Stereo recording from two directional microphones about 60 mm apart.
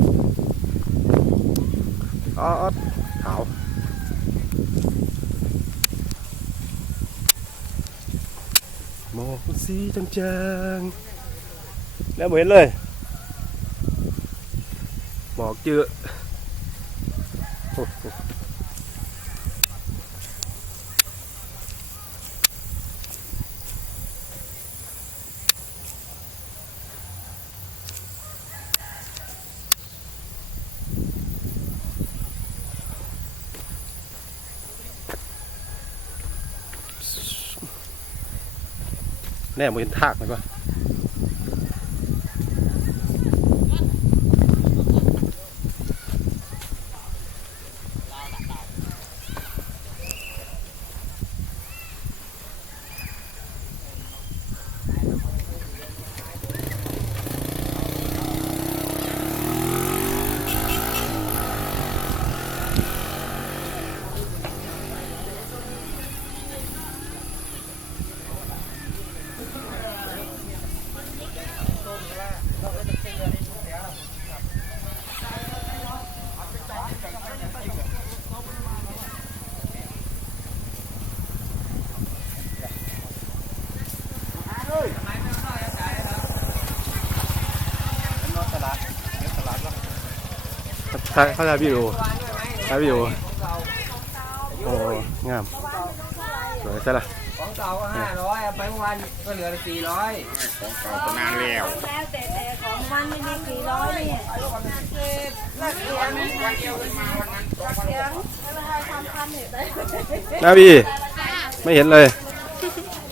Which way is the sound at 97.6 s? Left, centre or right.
Centre.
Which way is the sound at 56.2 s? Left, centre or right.
Centre.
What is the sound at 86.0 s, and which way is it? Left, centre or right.
Vehicle, left.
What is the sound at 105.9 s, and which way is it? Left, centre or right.
Speech, right.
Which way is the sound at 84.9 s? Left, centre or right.
Centre.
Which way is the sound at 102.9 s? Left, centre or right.
Left.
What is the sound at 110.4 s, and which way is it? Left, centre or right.
Speech, centre.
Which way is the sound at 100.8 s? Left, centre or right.
Centre.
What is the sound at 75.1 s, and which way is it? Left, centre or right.
Music, left.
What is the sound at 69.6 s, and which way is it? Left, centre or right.
Vehicle, left.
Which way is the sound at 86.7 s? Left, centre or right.
Left.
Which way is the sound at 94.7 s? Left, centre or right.
Left.